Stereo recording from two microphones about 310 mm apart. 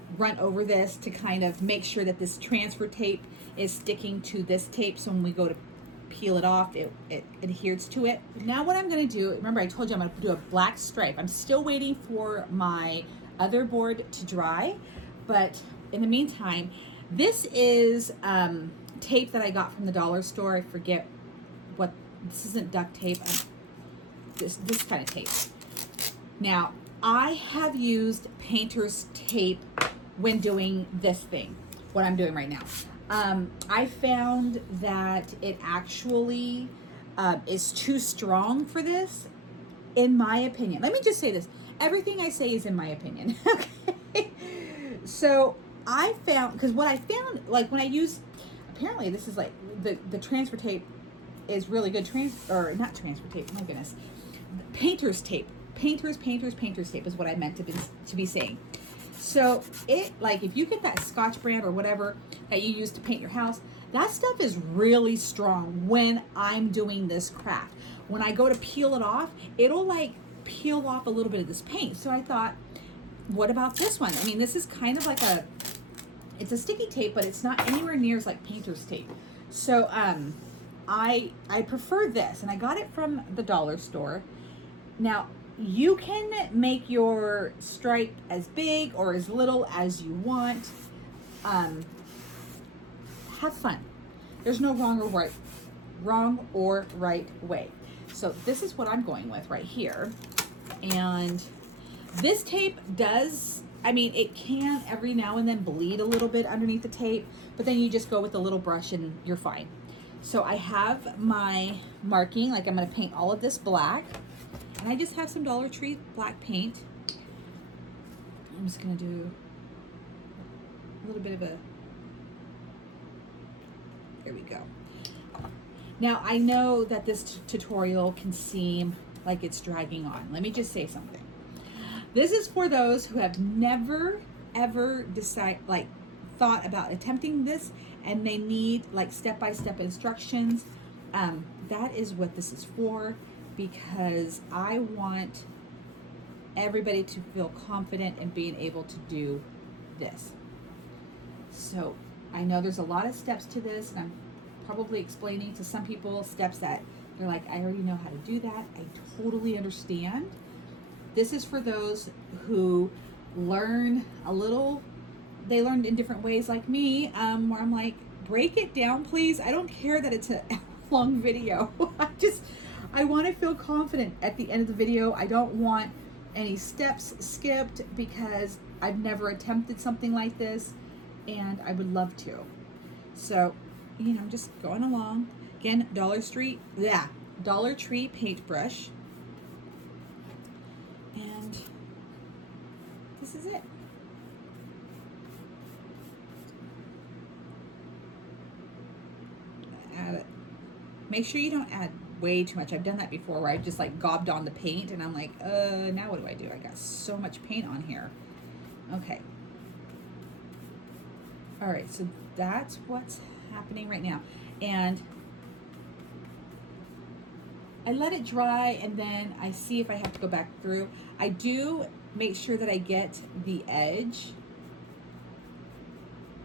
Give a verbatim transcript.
run over this to kind of make sure that this transfer tape is sticking to this tape, so when we go to peel it off, it, it adheres to it. Now what I'm going to do, remember I told you I'm going to do a black stripe. I'm still waiting for my other board to dry, but in the meantime, this is um, tape that I got from the dollar store. I forget what, this isn't duct tape, I'm, this, this kind of tape. Now, I have used painter's tape when doing this thing, what I'm doing right now. Um, I found that it actually uh, is too strong for this, in my opinion. Let me just say this. Everything I say is in my opinion, okay? So I found, because what I found, like when I use, apparently this is like, the, the transfer tape is really good, trans, or not transfer tape, my goodness. Painter's tape. Painter's, painter's, painter's tape is what I meant to be, to be saying. So it, like if you get that Scotch brand or whatever that you use to paint your house, that stuff is really strong when I'm doing this craft. When I go to peel it off, it'll like peel off a little bit of this paint. So I thought, what about this one? I mean, this is kind of like a, it's a sticky tape, but it's not anywhere near as like painter's tape. So um, I, I prefer this, and I got it from the dollar store. Now, you can make your stripe as big or as little as you want. Um, have fun. There's no wrong or right, wrong or right way. So this is what I'm going with right here. And this tape does, I mean, it can every now and then bleed a little bit underneath the tape, but then you just go with a little brush and you're fine. So I have my marking, like I'm going to paint all of this black. And I just have some Dollar Tree black paint. I'm just going to do a little bit of a, there we go. Now I know that this tutorial can seem like it's dragging on. Let me just say something. This is for those who have never ever decide like thought about attempting this, and they need like step-by-step instructions. Um, that is what this is for, because I want everybody to feel confident in being able to do this. So I know there's a lot of steps to this, and I'm probably explaining to some people steps that they're like, I already know how to do that. I totally understand. This is for those who learn a little, they learned in different ways like me, um, where I'm like, break it down, please. I don't care that it's a long video. I just, I want to feel confident at the end of the video. I don't want any steps skipped because I've never attempted something like this, and I would love to. So, you know, just going along. Again, Dollar Tree, yeah, Dollar Tree paintbrush. And this is it. Add it. Make sure you don't add way too much. I've done that before where I've just like gobbed on the paint and I'm like, uh, now what do I do? I got so much paint on here. Okay. All right, so that's what's happening right now. And I let it dry and then I see if I have to go back through. I do make sure that I get the edge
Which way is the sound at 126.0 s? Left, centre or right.
Centre.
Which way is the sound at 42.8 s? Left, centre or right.
Right.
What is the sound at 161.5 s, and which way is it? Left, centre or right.
A woman's voice, right.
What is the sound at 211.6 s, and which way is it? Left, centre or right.
A woman's voice, centre.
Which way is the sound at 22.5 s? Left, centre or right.
Centre.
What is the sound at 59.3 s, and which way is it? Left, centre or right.
A woman's voice, centre.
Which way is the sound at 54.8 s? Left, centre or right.
Centre.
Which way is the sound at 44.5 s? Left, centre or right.
Right.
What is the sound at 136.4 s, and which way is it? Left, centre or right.
A woman's voice, centre.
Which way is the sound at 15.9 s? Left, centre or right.
Centre.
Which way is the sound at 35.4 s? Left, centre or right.
Centre.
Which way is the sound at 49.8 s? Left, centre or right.
Right.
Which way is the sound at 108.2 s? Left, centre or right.
Centre.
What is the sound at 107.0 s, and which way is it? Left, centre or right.
A woman's voice, right.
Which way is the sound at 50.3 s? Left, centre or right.
Centre.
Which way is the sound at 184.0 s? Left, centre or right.
Centre.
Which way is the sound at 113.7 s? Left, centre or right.
Centre.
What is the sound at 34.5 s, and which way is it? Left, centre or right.
Speech, right.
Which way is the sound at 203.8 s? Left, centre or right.
Centre.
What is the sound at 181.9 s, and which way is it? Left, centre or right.
Speech, centre.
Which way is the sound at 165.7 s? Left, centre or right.
Centre.